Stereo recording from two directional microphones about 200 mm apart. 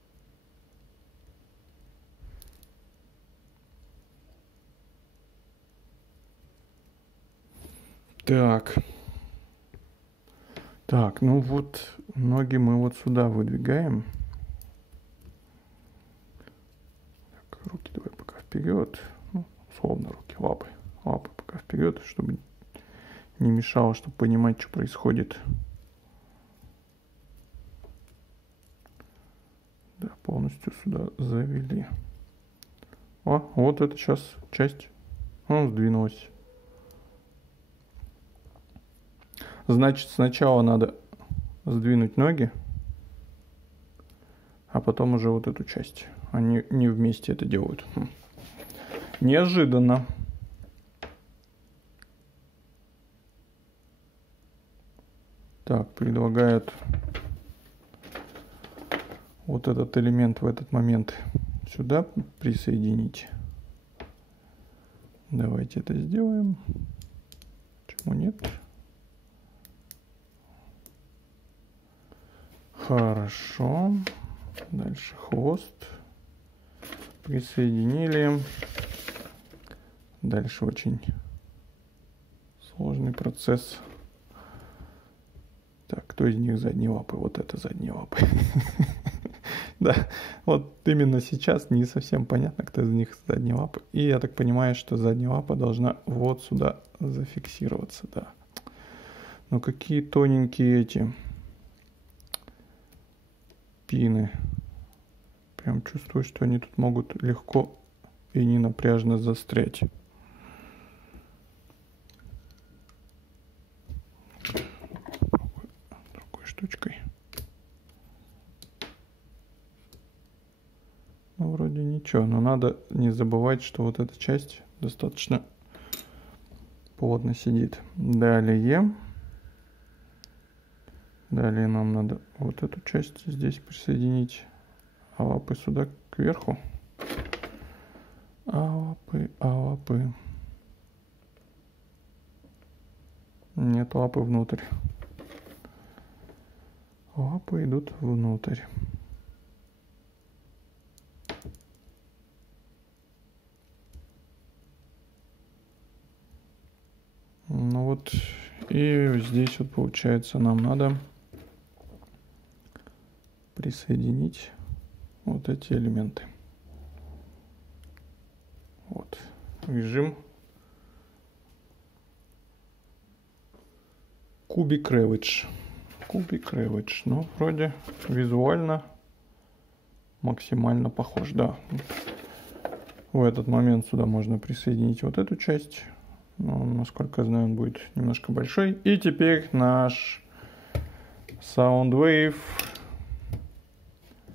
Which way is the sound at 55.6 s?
20° right (ahead or behind).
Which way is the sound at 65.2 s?
25° right (ahead or behind).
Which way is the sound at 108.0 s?
25° right (ahead or behind).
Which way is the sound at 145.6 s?
20° right (ahead or behind).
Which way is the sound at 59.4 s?
15° right (ahead or behind).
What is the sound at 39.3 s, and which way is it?
Speech, 15° right (ahead or behind).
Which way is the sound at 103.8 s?
20° right (ahead or behind).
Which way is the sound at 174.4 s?
30° right (ahead or behind).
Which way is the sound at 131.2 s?
15° right (ahead or behind).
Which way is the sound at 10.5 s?
15° right (ahead or behind).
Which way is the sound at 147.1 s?
20° right (ahead or behind).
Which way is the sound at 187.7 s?
15° right (ahead or behind).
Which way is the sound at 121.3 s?
25° right (ahead or behind).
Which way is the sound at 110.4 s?
45° right (ahead or behind).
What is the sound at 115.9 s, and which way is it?
Whispering, 35° right (ahead or behind).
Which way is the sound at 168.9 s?
20° right (ahead or behind).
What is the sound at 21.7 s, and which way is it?
Speech, 15° right (ahead or behind).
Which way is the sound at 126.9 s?
15° right (ahead or behind).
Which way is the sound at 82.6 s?
25° right (ahead or behind).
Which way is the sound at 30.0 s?
15° right (ahead or behind).